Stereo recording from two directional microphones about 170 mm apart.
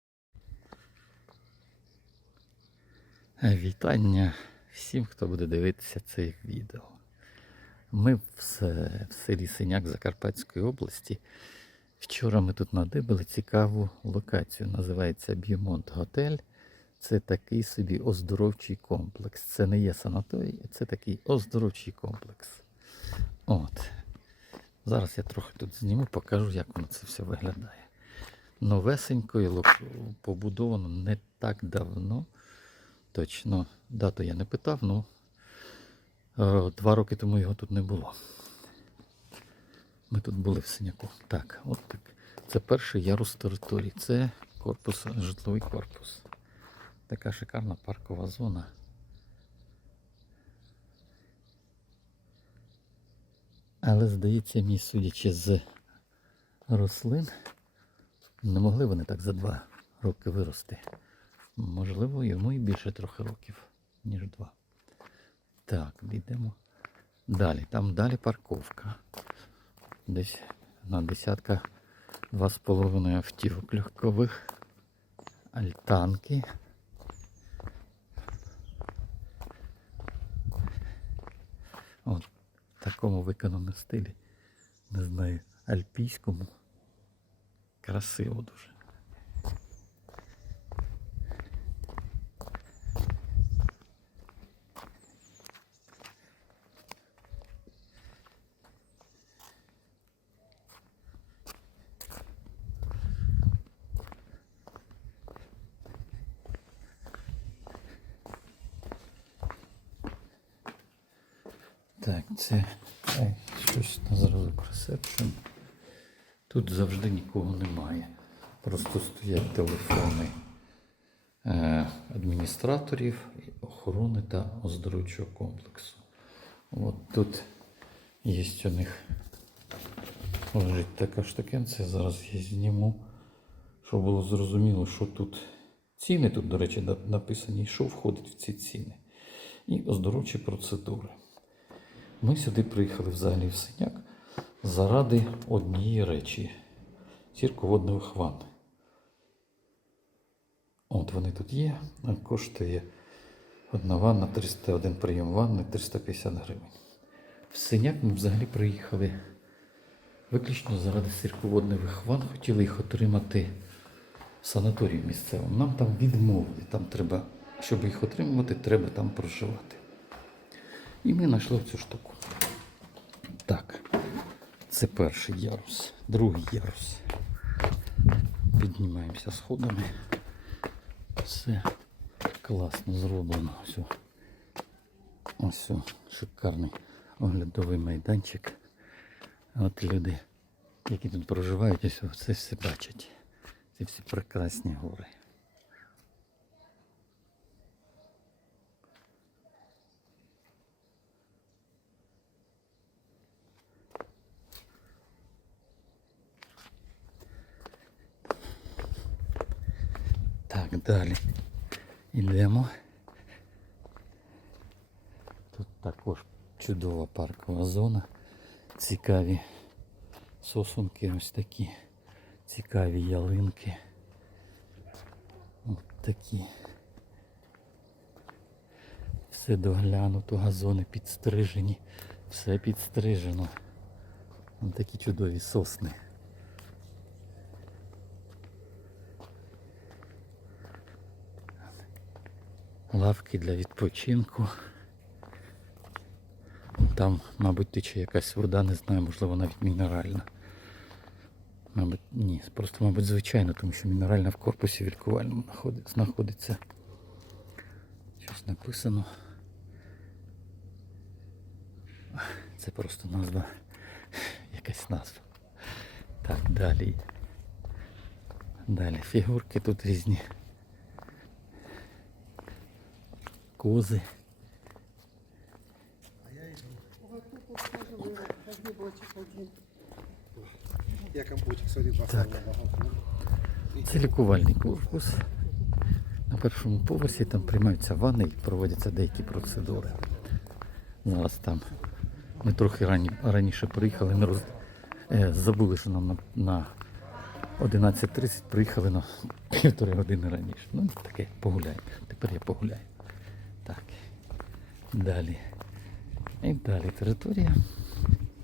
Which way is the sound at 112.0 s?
15° right (ahead or behind).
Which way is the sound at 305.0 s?
5° right (ahead or behind).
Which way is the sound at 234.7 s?
20° right (ahead or behind).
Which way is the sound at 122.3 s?
Centre (ahead or behind).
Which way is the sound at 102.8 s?
5° left (ahead or behind).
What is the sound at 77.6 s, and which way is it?
Walk, 15° left (ahead or behind).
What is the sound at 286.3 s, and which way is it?
Speech, 5° left (ahead or behind).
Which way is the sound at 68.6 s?
5° left (ahead or behind).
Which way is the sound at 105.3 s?
15° left (ahead or behind).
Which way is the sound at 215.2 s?
5° left (ahead or behind).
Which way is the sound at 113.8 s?
25° right (ahead or behind).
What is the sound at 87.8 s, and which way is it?
Speech, 5° left (ahead or behind).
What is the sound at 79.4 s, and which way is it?
Walk, 15° left (ahead or behind).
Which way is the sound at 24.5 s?
5° left (ahead or behind).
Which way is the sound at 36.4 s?
5° left (ahead or behind).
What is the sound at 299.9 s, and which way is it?
Speech, 10° left (ahead or behind).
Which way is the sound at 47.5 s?
Centre (ahead or behind).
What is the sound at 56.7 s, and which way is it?
Speech, 15° left (ahead or behind).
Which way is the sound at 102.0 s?
15° left (ahead or behind).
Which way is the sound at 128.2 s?
5° right (ahead or behind).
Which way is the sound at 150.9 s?
5° left (ahead or behind).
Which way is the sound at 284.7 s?
15° left (ahead or behind).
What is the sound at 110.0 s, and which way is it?
Walk, 10° left (ahead or behind).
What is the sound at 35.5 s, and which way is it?
Sniff, 5° left (ahead or behind).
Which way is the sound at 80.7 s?
Centre (ahead or behind).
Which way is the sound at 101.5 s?
5° left (ahead or behind).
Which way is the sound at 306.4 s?
10° right (ahead or behind).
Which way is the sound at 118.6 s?
15° right (ahead or behind).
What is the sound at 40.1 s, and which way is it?
Speech, 5° right (ahead or behind).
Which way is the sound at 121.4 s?
5° right (ahead or behind).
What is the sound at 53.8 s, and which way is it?
Speech, 20° left (ahead or behind).